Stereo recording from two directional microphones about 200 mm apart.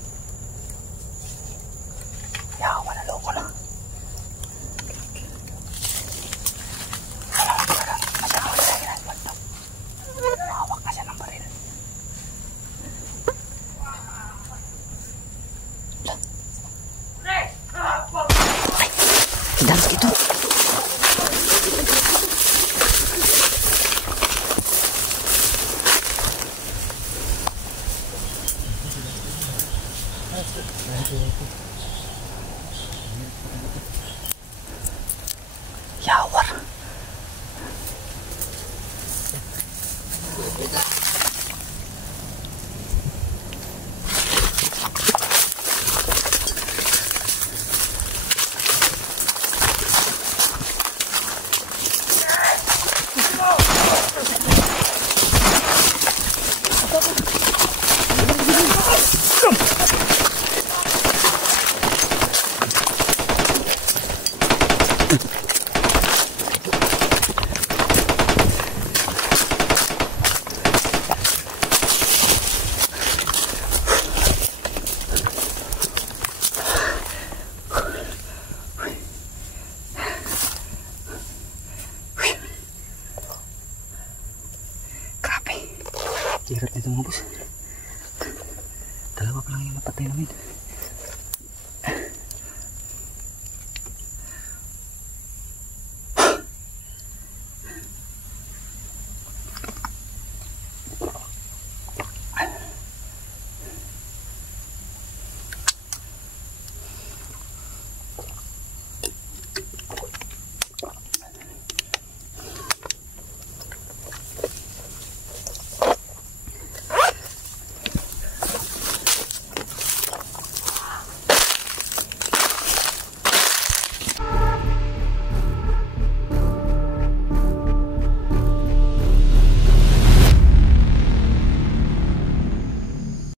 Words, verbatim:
Yawa, naloko na. Hawak ka siya ng baril. Ay, dance ito. Yawar. Kirat nito mga boss. Dalawa pa lang yung napatay namin.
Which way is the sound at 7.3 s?
10° right (ahead or behind).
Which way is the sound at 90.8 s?
Centre (ahead or behind).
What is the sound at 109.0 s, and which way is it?
Clock, 5° left (ahead or behind).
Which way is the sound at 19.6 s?
15° left (ahead or behind).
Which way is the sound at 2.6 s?
15° right (ahead or behind).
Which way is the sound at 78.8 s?
10° left (ahead or behind).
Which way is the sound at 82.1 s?
5° left (ahead or behind).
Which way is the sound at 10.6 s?
15° right (ahead or behind).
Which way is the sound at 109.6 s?
5° left (ahead or behind).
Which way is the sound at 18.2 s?
Centre (ahead or behind).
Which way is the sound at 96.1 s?
Centre (ahead or behind).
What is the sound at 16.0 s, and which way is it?
Dog, 20° right (ahead or behind).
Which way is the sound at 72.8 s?
25° right (ahead or behind).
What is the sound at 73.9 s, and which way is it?
Horse, 30° right (ahead or behind).